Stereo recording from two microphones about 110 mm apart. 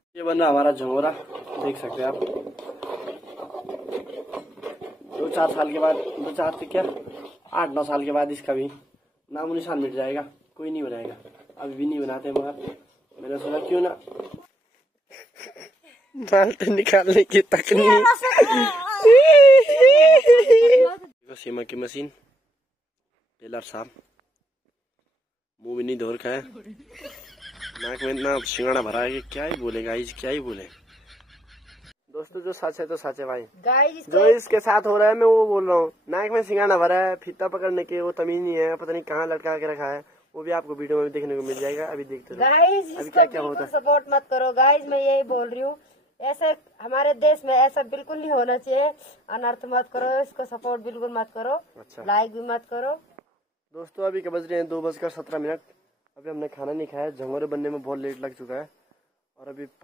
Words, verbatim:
ये बन रहा हमारा झंगोरा, देख सकते हैं आप। दो चार साल के बाद, दो चार से क्या आठ नौ साल के बाद इसका भी नामो निशान मिट जाएगा, कोई नहीं बनाएगा। अभी भी नहीं बनाते, मगर मैंने सोचा क्यों ना बाल्टी निकालने की तकनीक। सीमा की मशीन टेलर साहब मुंह भी नहीं धो रखा है, नाक में इतना सिंगाड़ा भरा है कि क्या ही बोले गाइस, क्या ही बोले। दोस्तों जो सच है तो सच है भाई, जो इसके साथ हो रहा है मैं वो बोल रहा हूँ। नाक में सिंगाड़ा भरा है, फीता पकड़ने के वो तमीज नहीं है, पता नहीं कहाँ लटका के रखा है, वो भी आपको वीडियो में भी देखने को मिल जाएगा। अभी देखते गाइस, अभी क्या क्या होता है। सपोर्ट मत करो गाइस, मैं यही बोल रही हूँ। ऐसे हमारे देश में ऐसा बिल्कुल नहीं होना चाहिए। अनर्थ मत करो, इसको सपोर्ट बिल्कुल मत करो। अच्छा, लाइक भी मत करो। दोस्तों अभी क्या बज रहे हैं, दो बजकर सत्रह मिनट। अभी हमने खाना नहीं खाया, झंगोरे बनने में बहुत लेट लग चुका है और अभी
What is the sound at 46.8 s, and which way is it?
A woman's voice, 70° left (ahead or behind).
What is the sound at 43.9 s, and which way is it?
Speech, 85° left.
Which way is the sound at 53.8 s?
15° right (ahead or behind).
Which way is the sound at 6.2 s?
10° left (ahead or behind).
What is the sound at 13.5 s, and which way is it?
Speech, 15° left (ahead or behind).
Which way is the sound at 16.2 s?
10° left (ahead or behind).